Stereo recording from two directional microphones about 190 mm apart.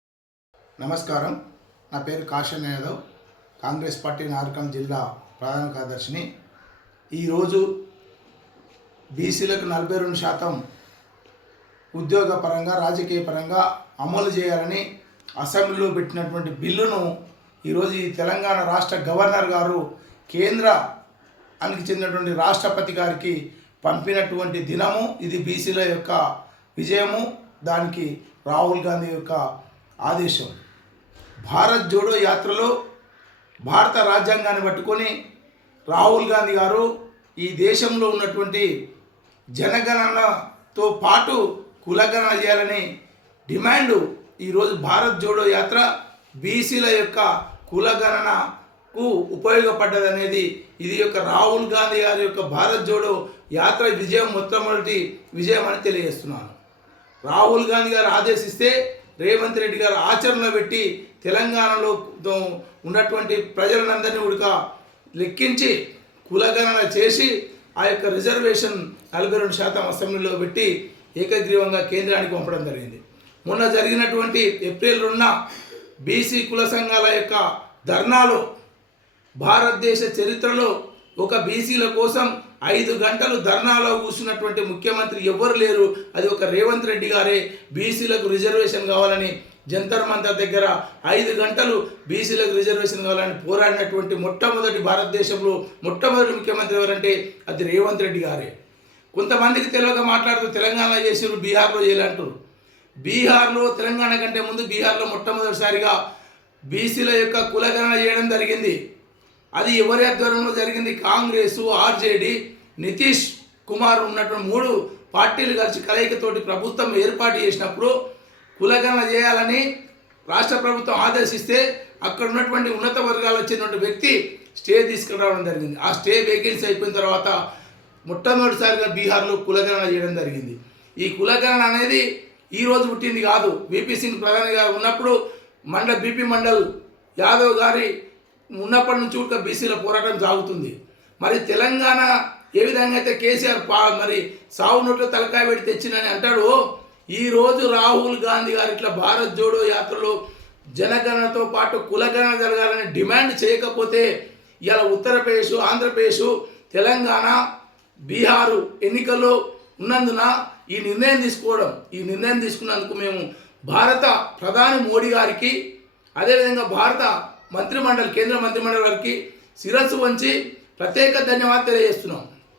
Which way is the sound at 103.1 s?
15° right (ahead or behind).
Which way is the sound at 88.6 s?
15° right (ahead or behind).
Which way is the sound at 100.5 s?
15° right (ahead or behind).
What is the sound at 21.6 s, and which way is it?
A man's voice, 15° right (ahead or behind).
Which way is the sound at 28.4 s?
15° right (ahead or behind).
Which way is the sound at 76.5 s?
15° right (ahead or behind).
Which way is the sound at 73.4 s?
15° right (ahead or behind).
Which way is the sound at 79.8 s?
15° right (ahead or behind).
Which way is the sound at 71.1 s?
15° right (ahead or behind).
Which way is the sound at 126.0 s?
15° right (ahead or behind).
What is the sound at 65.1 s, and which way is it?
Speech, 15° right (ahead or behind).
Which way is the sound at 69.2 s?
15° right (ahead or behind).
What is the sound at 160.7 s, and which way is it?
A man's voice, 15° right (ahead or behind).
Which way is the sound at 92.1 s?
15° right (ahead or behind).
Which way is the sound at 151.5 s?
15° right (ahead or behind).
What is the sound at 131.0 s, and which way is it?
A man's voice, 15° right (ahead or behind).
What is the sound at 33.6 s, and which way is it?
A man's voice, 15° right (ahead or behind).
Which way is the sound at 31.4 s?
15° right (ahead or behind).